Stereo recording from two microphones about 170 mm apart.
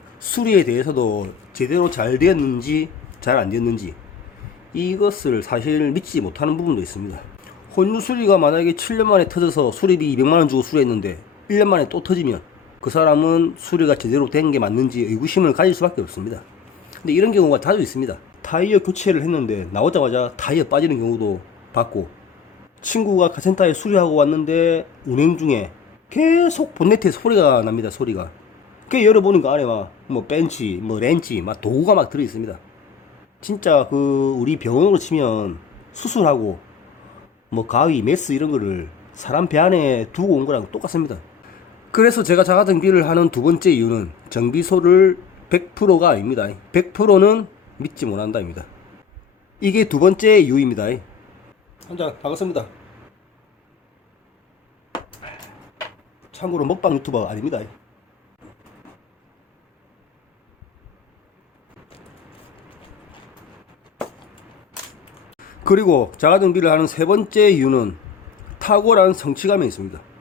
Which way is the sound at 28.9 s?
45° left (ahead or behind).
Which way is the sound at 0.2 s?
60° left (ahead or behind).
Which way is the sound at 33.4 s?
55° left (ahead or behind).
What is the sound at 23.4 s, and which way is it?
A man's voice, 50° left (ahead or behind).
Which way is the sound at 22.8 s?
50° left (ahead or behind).